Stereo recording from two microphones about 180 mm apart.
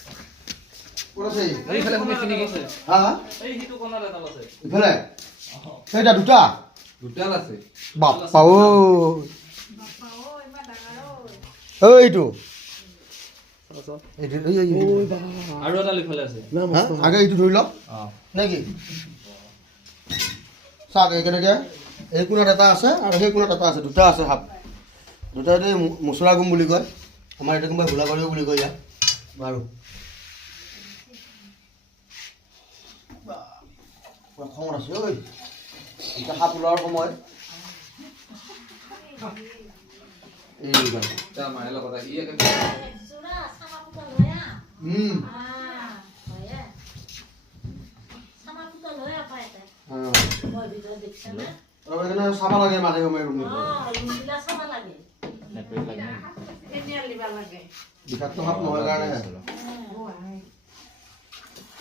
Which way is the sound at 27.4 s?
50° right (ahead or behind).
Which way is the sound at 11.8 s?
30° right (ahead or behind).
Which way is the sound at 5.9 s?
35° right (ahead or behind).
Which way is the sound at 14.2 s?
65° right (ahead or behind).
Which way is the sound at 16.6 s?
60° right (ahead or behind).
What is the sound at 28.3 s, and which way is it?
Speech, 40° right (ahead or behind).